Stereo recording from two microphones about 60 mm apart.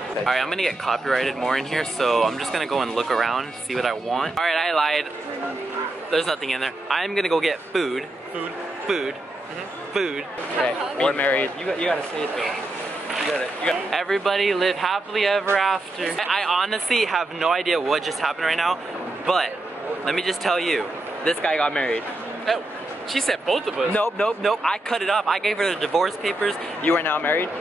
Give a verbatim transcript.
Alright, I'm gonna get copyrighted more in here, so I'm just gonna go and look around, see what I want. Alright, I lied. There's nothing in there. I'm gonna go get food. Food. Food. Mm-hmm. Food. Okay, we're married. You, got, you gotta say it though. You gotta, you gotta. Everybody live happily ever after. I, I honestly have no idea what just happened right now, but let me just tell you, this guy got married. Oh, she said both of us. Nope, nope, nope. I cut it up. I gave her the divorce papers. You are now married.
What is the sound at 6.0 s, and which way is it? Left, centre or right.
Speech, centre.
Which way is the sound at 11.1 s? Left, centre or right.
Left.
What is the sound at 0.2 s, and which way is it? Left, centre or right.
Speech, centre.